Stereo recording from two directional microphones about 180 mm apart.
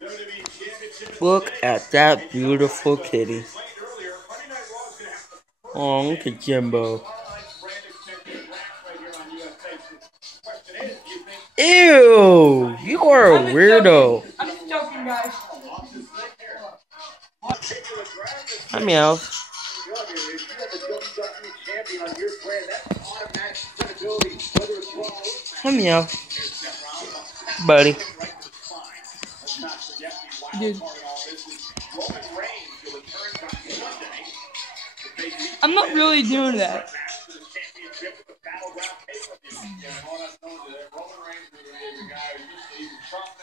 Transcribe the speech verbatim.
Look at that beautiful kitty. Oh, look at Jimbo. Ew! You are a weirdo. I'm just joking, guys. Hi, Meow. Hi, Meow. Buddy. Dude. I'm not really doing that.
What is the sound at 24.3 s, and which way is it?
Music, 15° left (ahead or behind).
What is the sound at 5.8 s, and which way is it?
Speech, 10° right (ahead or behind).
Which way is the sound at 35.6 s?
30° left (ahead or behind).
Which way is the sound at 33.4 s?
30° left (ahead or behind).